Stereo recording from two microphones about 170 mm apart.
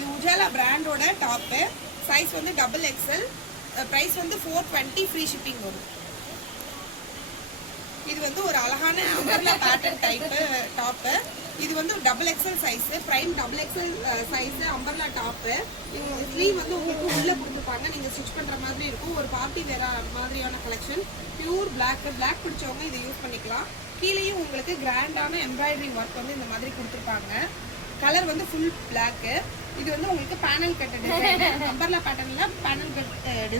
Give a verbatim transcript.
உஜாலா பிராண்டோட top, size வந்து double XL, price வந்து ஃபோர் டுவெண்ட்டி, ஃப்ரீ ஷிப்பிங் வரும். இது வந்து ஒரு அழகான அம்பர்லா பேட்டர்ன் டைப்பு டாப்பு. இது வந்து double XL size, prime double XL size umbrella top. இவங்க ஸ்லீவ் வந்து உங்களுக்கு உள்ளே கொடுத்துருப்பாங்க, நீங்கள் ஸ்டிச் பண்ணுற மாதிரி இருக்கும். ஒரு பார்ட்டி வேற மாதிரியான கலெக்ஷன், பியூர் பிளாக். பிளாக் பிடிச்சவங்க இதை யூஸ் பண்ணிக்கலாம். கீழேயும் உங்களுக்கு கிராண்டான எம்ப்ராய்டரி ஒர்க் வந்து இந்த மாதிரி கொடுத்துருப்பாங்க. கலர் வந்து ஃபுல் பிளாக்கு. இது வந்து உங்களுக்கு பேனல் கட் டிசைன், அம்பர்லா பேட்டர்னில் பேனல் கட்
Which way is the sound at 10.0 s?
35° left (ahead or behind).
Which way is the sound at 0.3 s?
40° left (ahead or behind).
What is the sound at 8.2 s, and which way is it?
A woman's voice, 40° left (ahead or behind).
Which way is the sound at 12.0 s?
40° left (ahead or behind).